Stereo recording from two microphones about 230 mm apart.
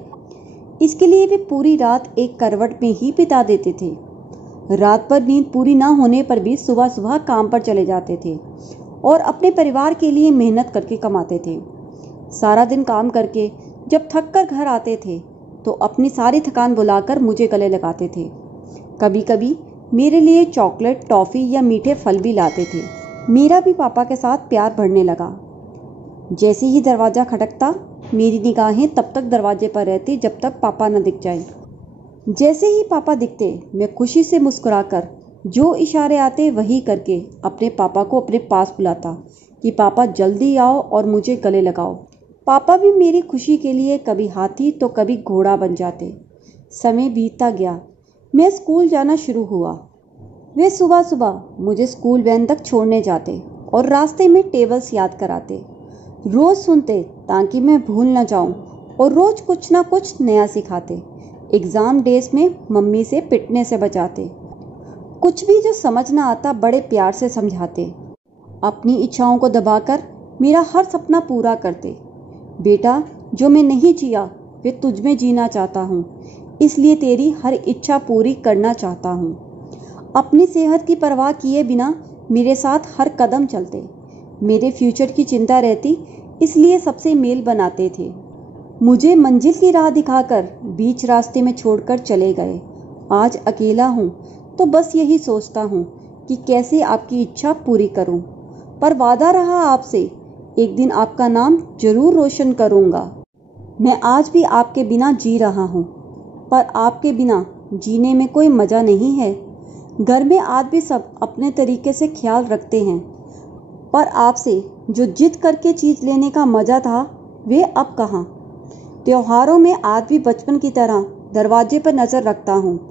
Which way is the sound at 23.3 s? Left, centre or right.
Centre.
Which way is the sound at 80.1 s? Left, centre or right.
Centre.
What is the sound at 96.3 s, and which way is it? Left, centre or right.
A woman's voice, centre.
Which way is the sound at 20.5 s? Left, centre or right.
Centre.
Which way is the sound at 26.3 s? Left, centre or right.
Centre.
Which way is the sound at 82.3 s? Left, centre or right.
Centre.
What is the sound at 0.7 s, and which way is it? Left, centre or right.
A woman's voice, centre.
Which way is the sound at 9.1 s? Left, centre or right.
Centre.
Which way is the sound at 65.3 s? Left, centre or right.
Centre.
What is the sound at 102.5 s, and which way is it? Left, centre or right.
A woman's voice, centre.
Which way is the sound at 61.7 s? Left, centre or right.
Centre.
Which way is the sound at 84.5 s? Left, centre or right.
Centre.